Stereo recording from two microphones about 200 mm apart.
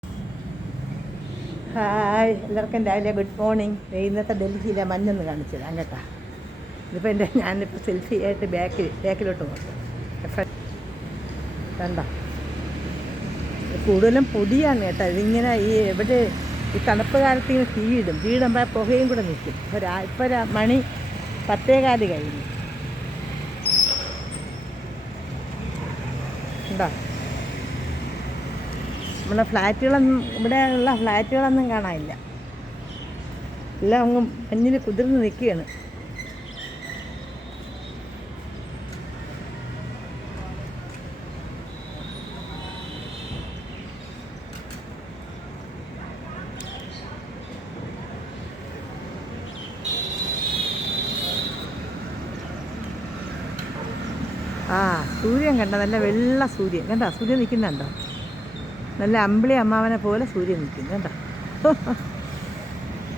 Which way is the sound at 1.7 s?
5° right (ahead or behind).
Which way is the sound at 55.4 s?
5° left (ahead or behind).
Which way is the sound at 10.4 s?
Centre (ahead or behind).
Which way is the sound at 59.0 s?
5° left (ahead or behind).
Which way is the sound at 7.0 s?
5° right (ahead or behind).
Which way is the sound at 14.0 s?
Centre (ahead or behind).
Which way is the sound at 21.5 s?
5° left (ahead or behind).